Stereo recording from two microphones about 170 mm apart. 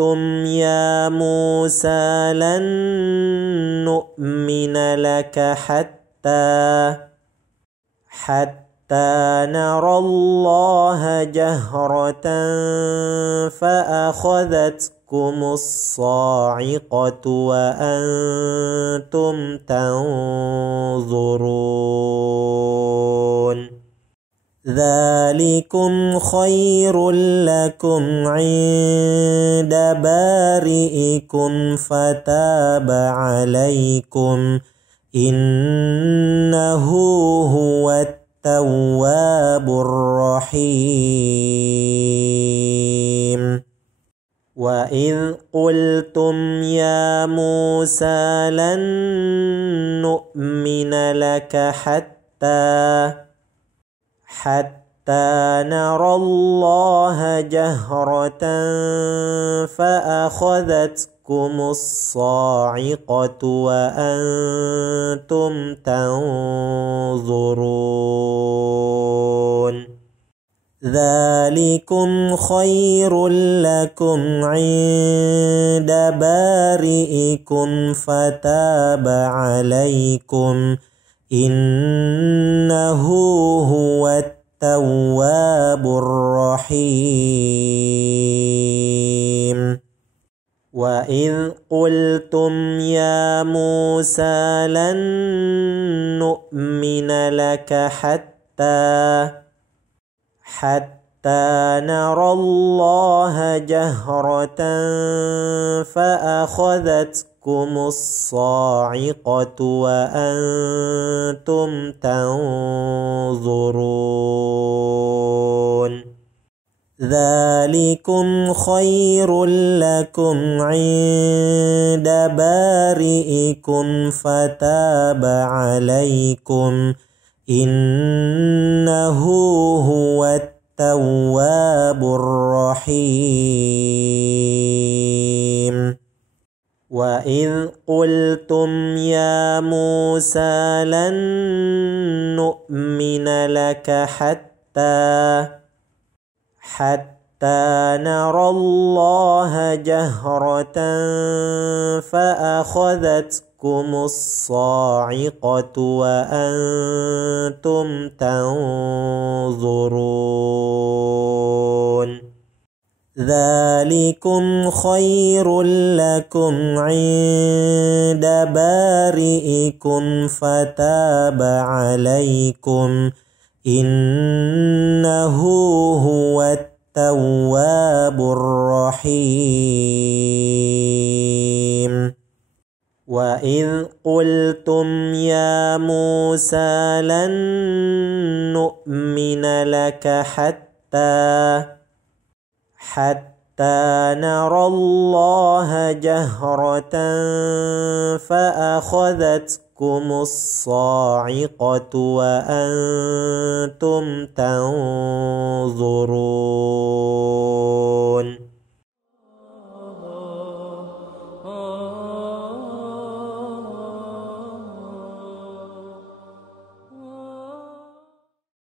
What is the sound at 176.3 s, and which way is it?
Speech, 20° right (ahead or behind).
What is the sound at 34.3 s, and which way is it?
Mantra, 10° right (ahead or behind).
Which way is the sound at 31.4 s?
5° right (ahead or behind).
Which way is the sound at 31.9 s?
20° right (ahead or behind).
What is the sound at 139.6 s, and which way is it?
Mantra, centre (ahead or behind).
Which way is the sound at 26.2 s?
20° right (ahead or behind).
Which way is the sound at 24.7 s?
20° right (ahead or behind).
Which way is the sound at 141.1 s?
5° right (ahead or behind).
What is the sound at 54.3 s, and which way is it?
Mantra, 20° right (ahead or behind).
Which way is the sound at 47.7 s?
20° right (ahead or behind).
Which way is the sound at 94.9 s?
5° right (ahead or behind).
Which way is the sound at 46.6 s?
20° right (ahead or behind).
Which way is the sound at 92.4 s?
5° right (ahead or behind).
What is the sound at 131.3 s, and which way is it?
Mantra, 20° right (ahead or behind).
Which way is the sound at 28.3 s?
20° right (ahead or behind).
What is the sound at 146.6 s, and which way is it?
Mantra, 20° right (ahead or behind).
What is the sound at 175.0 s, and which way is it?
Mantra, 20° right (ahead or behind).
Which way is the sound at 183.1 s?
20° right (ahead or behind).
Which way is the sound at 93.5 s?
Centre (ahead or behind).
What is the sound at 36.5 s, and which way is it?
Mantra, 20° right (ahead or behind).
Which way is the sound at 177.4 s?
20° right (ahead or behind).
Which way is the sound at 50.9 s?
25° right (ahead or behind).